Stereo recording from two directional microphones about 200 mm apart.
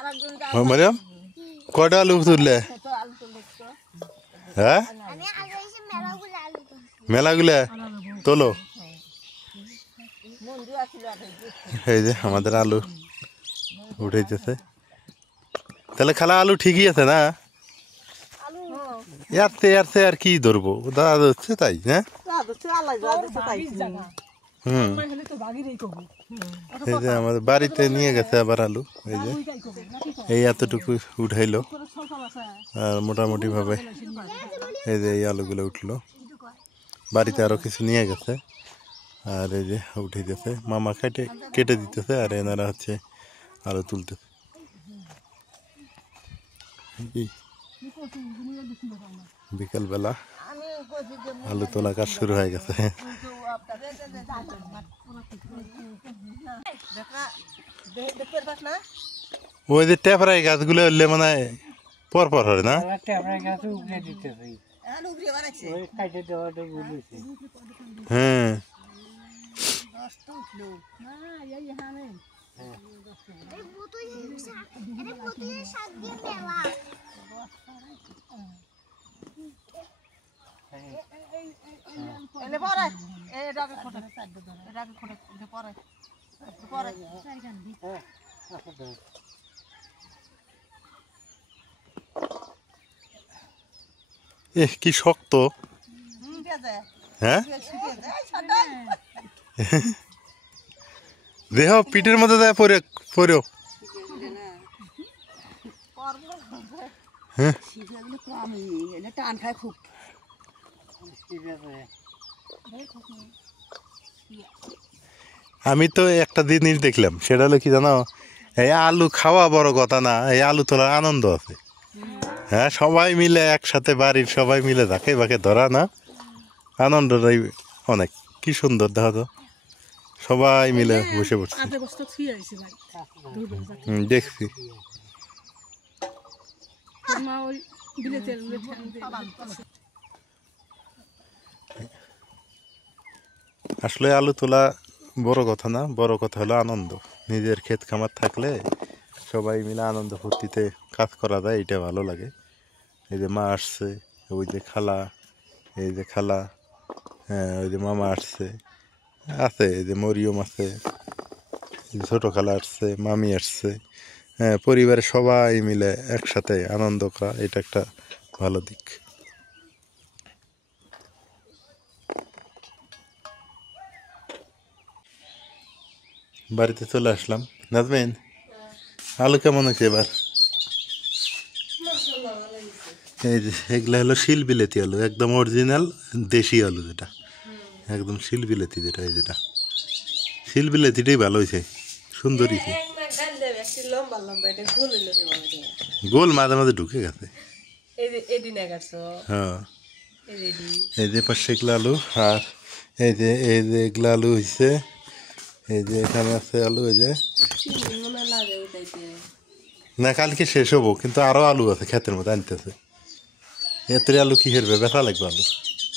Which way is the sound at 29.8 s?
40° left (ahead or behind).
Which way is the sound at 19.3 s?
5° left (ahead or behind).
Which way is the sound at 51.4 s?
10° left (ahead or behind).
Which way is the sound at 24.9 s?
45° right (ahead or behind).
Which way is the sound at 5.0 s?
15° right (ahead or behind).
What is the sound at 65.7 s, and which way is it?
Speech, 30° right (ahead or behind).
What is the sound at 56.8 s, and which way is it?
Speech, 15° right (ahead or behind).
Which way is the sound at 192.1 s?
10° left (ahead or behind).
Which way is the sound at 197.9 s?
30° right (ahead or behind).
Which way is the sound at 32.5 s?
5° left (ahead or behind).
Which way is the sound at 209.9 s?
5° left (ahead or behind).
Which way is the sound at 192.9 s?
35° right (ahead or behind).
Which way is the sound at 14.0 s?
5° left (ahead or behind).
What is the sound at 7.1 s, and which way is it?
Speech, centre (ahead or behind).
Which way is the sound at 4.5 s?
Centre (ahead or behind).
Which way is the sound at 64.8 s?
60° right (ahead or behind).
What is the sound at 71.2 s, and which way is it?
Speech, 55° right (ahead or behind).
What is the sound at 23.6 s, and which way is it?
A woman's voice, 30° right (ahead or behind).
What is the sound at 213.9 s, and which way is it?
Speech, 5° left (ahead or behind).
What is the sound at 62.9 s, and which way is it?
Speech, 40° right (ahead or behind).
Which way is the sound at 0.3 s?
Centre (ahead or behind).